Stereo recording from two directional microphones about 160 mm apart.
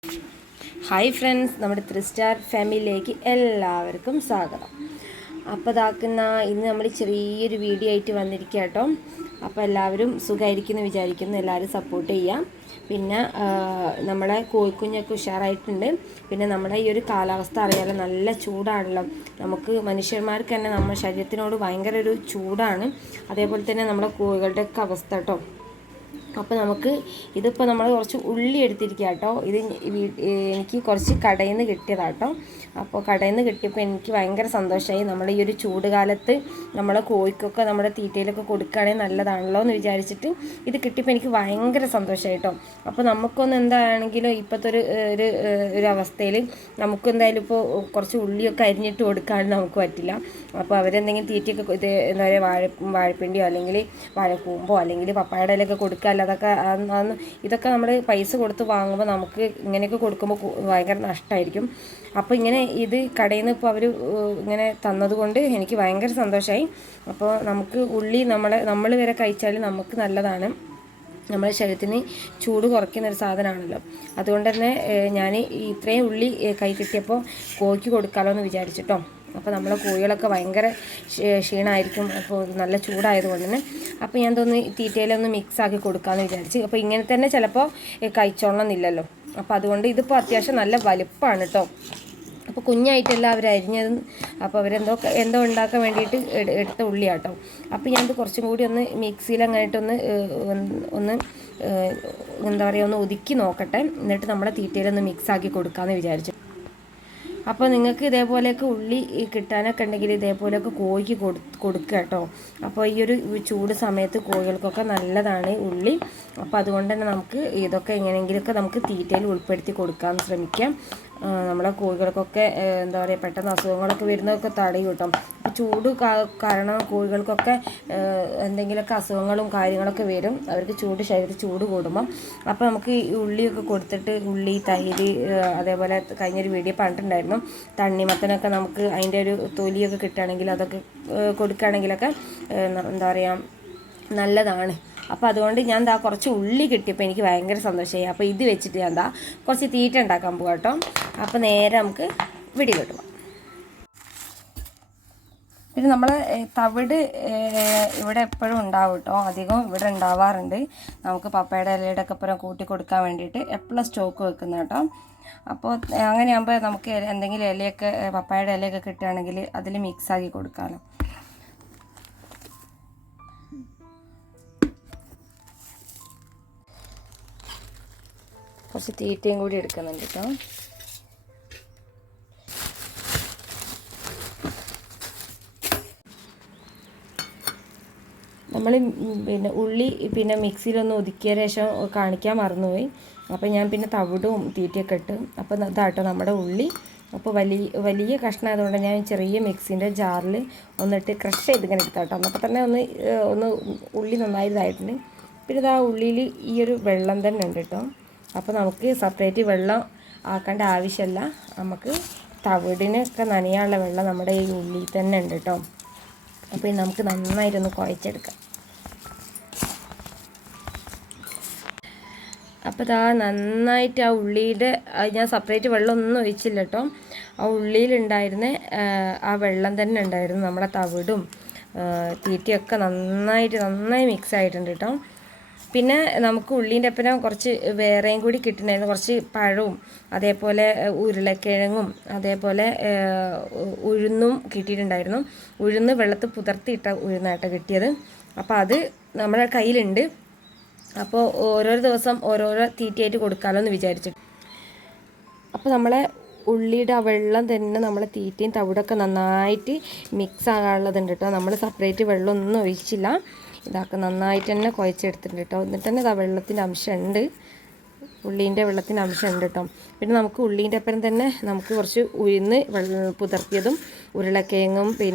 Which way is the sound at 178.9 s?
15° left (ahead or behind).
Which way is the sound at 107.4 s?
10° left (ahead or behind).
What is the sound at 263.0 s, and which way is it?
A woman's voice, 10° right (ahead or behind).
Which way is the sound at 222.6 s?
10° left (ahead or behind).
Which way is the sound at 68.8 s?
10° left (ahead or behind).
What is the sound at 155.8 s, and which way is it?
A woman's voice, 5° left (ahead or behind).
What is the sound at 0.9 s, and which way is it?
A woman's voice, 5° left (ahead or behind).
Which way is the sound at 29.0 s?
20° left (ahead or behind).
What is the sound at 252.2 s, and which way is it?
A woman's voice, 10° left (ahead or behind).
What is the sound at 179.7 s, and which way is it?
Speech, 30° left (ahead or behind).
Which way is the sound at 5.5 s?
10° left (ahead or behind).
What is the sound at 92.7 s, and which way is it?
A woman's voice, 10° left (ahead or behind).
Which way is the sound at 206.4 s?
15° right (ahead or behind).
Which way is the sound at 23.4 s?
15° left (ahead or behind).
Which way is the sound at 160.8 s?
10° left (ahead or behind).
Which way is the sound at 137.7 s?
15° left (ahead or behind).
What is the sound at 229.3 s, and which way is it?
A woman's voice, 10° left (ahead or behind).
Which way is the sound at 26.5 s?
10° left (ahead or behind).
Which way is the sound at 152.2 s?
10° left (ahead or behind).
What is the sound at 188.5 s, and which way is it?
Speech, 25° right (ahead or behind).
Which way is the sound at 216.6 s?
15° right (ahead or behind).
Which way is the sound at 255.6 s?
10° right (ahead or behind).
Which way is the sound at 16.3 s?
15° left (ahead or behind).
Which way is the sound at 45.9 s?
10° left (ahead or behind).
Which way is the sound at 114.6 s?
15° left (ahead or behind).